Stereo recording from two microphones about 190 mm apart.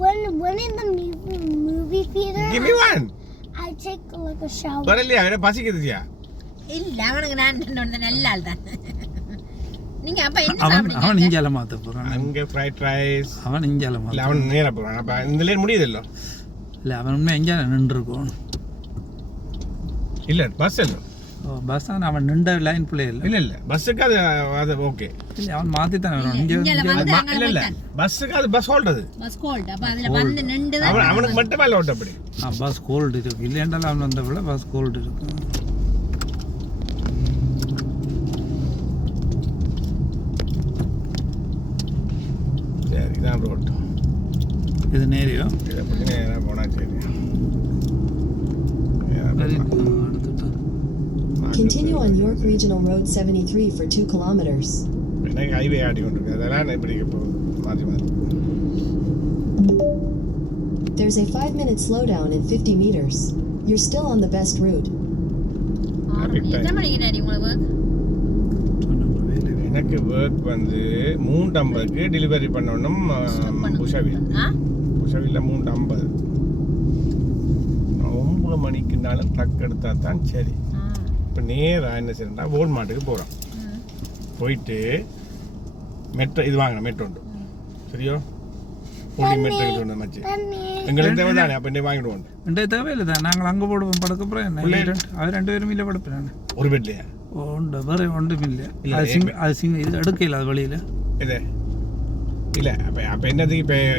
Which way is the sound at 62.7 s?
15° left (ahead or behind).